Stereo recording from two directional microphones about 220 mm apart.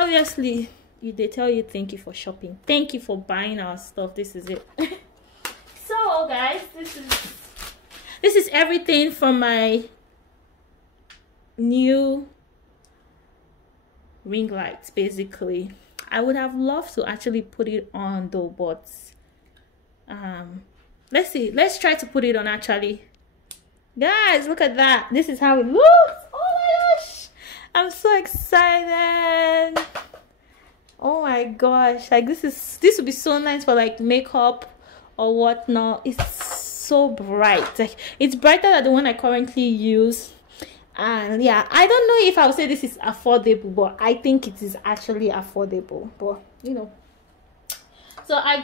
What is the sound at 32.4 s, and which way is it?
A woman's voice, 45° left (ahead or behind).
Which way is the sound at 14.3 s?
50° left (ahead or behind).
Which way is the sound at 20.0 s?
55° left (ahead or behind).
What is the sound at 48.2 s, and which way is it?
A woman's voice, 25° left (ahead or behind).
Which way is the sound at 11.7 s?
50° left (ahead or behind).